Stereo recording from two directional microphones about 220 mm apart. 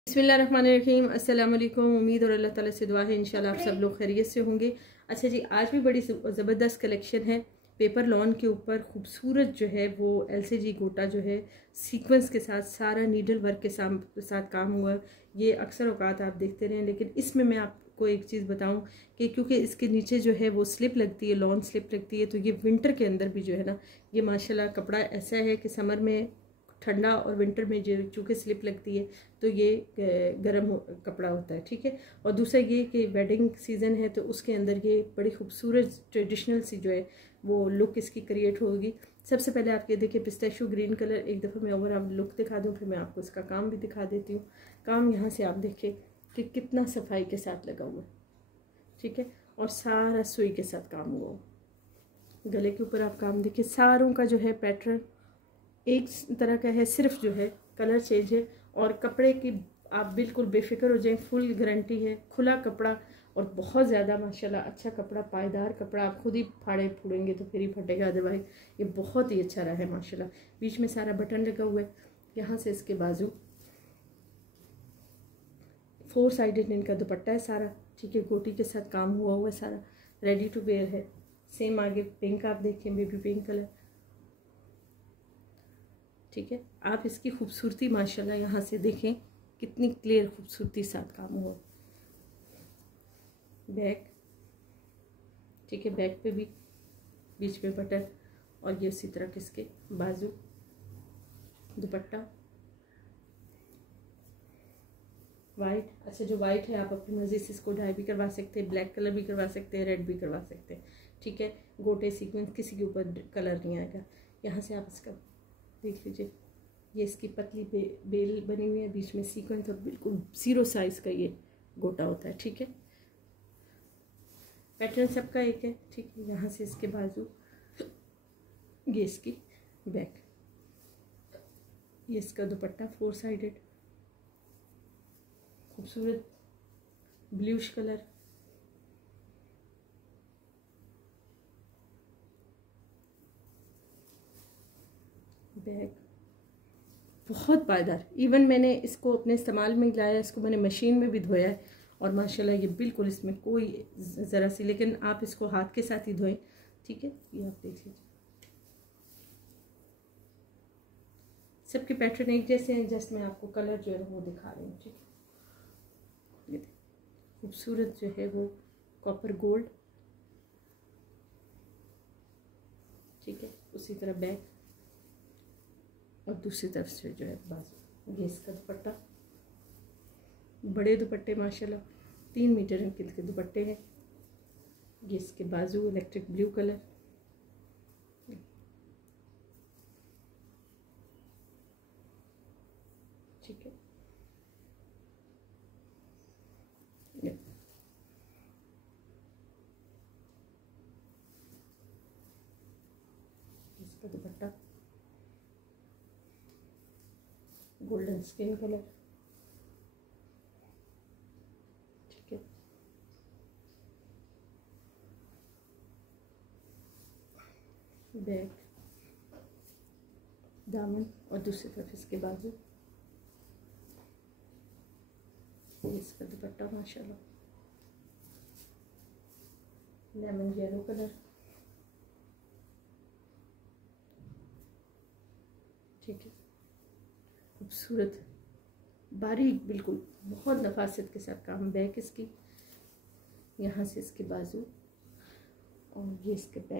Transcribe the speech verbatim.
बिस्मिल्लाहिर्रहमानिर्रहीम, अस्सलाम वालेकुम। उम्मीद और अल्लाह ताला से दुआ है इंशाल्लाह आप सब लोग खैरियत से होंगे। अच्छा जी, आज भी बड़ी ज़बरदस्त कलेक्शन है पेपर लॉन के ऊपर। खूबसूरत जो है वो एलसीजी गोटा जो है सीक्वेंस के साथ सारा नीडल वर्क के साथ काम हुआ। ये अक्सर औकात आप देखते रहें, लेकिन इसमें मैं आपको एक चीज़ बताऊं कि क्योंकि इसके नीचे जो है वो स्लिप लगती है, लॉन स्लिप लगती है, तो ये विंटर के अंदर भी जो है ना, ये माशाल्लाह कपड़ा ऐसा है कि समर में ठंडा और विंटर में जो चूँकि स्लिप लगती है तो ये गर्म हो, कपड़ा होता है, ठीक है। और दूसरा ये कि वेडिंग सीज़न है तो उसके अंदर ये बड़ी खूबसूरत ट्रेडिशनल सी जो है वो लुक इसकी क्रिएट होगी। सबसे पहले आप ये देखिए पिस्ताशियो ग्रीन कलर, एक दफ़ा मैं ओवर आप लुक दिखा दूँ, फिर मैं आपको इसका काम भी दिखा देती हूँ। काम यहाँ से आप देखें कि कितना सफाई के साथ लगा हुआ है, ठीक है, और सारा सुई के साथ काम हुआ। गले के ऊपर आप काम देखिए, सारों का जो है पैटर्न एक तरह का है, सिर्फ जो है कलर चेंज है। और कपड़े की आप बिल्कुल बेफिक्र हो जाएं, फुल गारंटी है, खुला कपड़ा और बहुत ज़्यादा माशाल्लाह अच्छा कपड़ा, पायदार कपड़ा। आप खुद ही फाड़े फूड़ेंगे तो फिर ही फटेगा, अदरवाइज ये बहुत ही अच्छा रहा है माशाल्लाह। बीच में सारा बटन लगा हुआ है, यहाँ से इसके बाजू फोर साइडेड इनका दुपट्टा है सारा, ठीक है, गोटी के साथ काम हुआ हुआ है सारा, रेडी टू वेयर है। सेम आगे पिंक आप देखें, बेबी पिंक कलर, ठीक है। आप इसकी खूबसूरती माशाल्लाह यहाँ से देखें कितनी क्लियर खूबसूरती साथ काम हुआ। बैक, ठीक है, बैक पे भी बीच में बटन, और ये उसी तरह किसके बाजू, दुपट्टा वाइट। अच्छा, जो वाइट है आप अपनी मर्जी से इसको डाई भी करवा सकते हैं, ब्लैक कलर भी करवा सकते हैं, रेड भी करवा सकते हैं, ठीक है। गोटे सीक्वेंस किसी के ऊपर कलर नहीं आएगा। यहाँ से आप इसका देख लीजिए, ये इसकी पतली बे, बेल बनी हुई है, बीच में सीक्वेंस और बिल्कुल ज़ीरो साइज़ का ये गोटा होता है, ठीक है। पैटर्न सबका एक है, ठीक है। यहाँ से इसके बाजू, ये इसकी बैक, ये इसका दुपट्टा फोर साइडेड, खूबसूरत ब्लूइश कलर, बैग बहुत पायदार। इवन मैंने इसको अपने इस्तेमाल में लाया, इसको मैंने मशीन में भी धोया है और माशाल्लाह ये बिल्कुल इसमें कोई ज़रा सी, लेकिन आप इसको हाथ के साथ ही धोएं, ठीक है। ये आप देख लीजिए, सबके पैटर्न एक जैसे हैं, जस्ट मैं आपको कलर जो है वो दिखा रही हूँ, ठीक है। ये खूबसूरत जो है वो कॉपर गोल्ड, ठीक है, उसी तरह बैक और दूसरी तरफ से जो है बाजू। ये इसका दुपट्टा, बड़े दुपट्टे माशाल्लाह, तीन मीटर के दुपट्टे हैं। ये इसके बाजू इलेक्ट्रिक ब्लू कलर, ठीक है। इसका दुपट्टा गोल्डन स्किन कलर, ठीक है। बैक, दामन और दूसरी तरफ इसके बाजू, ये इसका दुपट्टा माशाल्लाह लेमन येलो कलर, ठीक है। खूबसूरत बारीक बिल्कुल बहुत नफासत के साथ काम। बैक इसकी, यहाँ से इसके बाजू और ये इसके बैक।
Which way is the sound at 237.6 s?
45° left (ahead or behind).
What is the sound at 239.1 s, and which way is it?
Speech, 45° left (ahead or behind).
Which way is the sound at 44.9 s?
45° left (ahead or behind).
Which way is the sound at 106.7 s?
50° left (ahead or behind).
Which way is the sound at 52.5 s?
50° left (ahead or behind).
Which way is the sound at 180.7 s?
50° left (ahead or behind).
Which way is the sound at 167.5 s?
50° left (ahead or behind).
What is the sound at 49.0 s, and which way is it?
A woman's voice, 45° left (ahead or behind).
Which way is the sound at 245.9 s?
50° left (ahead or behind).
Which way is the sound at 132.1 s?
50° left (ahead or behind).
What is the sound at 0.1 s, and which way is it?
A woman's voice, 45° left (ahead or behind).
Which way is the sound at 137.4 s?
50° left (ahead or behind).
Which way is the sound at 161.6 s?
50° left (ahead or behind).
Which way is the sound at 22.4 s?
50° left (ahead or behind).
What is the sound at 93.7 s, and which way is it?
Speech, 55° left (ahead or behind).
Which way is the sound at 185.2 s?
50° left (ahead or behind).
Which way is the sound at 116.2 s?
50° left (ahead or behind).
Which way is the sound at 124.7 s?
55° left (ahead or behind).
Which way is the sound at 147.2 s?
45° left (ahead or behind).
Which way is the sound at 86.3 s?
45° left (ahead or behind).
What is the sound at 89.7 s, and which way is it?
Speech, 45° left (ahead or behind).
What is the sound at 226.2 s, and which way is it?
Speech, 55° left (ahead or behind).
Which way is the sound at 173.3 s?
50° left (ahead or behind).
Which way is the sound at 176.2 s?
50° left (ahead or behind).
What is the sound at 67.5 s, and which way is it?
Speech, 50° left (ahead or behind).